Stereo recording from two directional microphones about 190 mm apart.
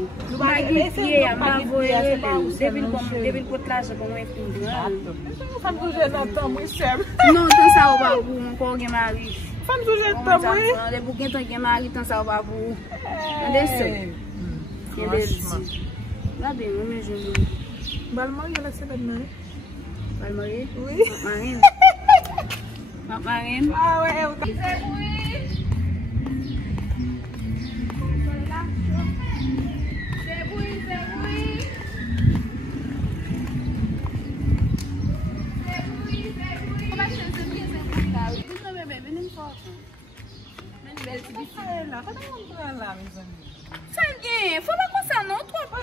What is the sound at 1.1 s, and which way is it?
Speech, 10° left (ahead or behind).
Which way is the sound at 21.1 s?
15° left (ahead or behind).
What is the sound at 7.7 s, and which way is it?
Speech, 10° left (ahead or behind).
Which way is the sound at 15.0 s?
15° left (ahead or behind).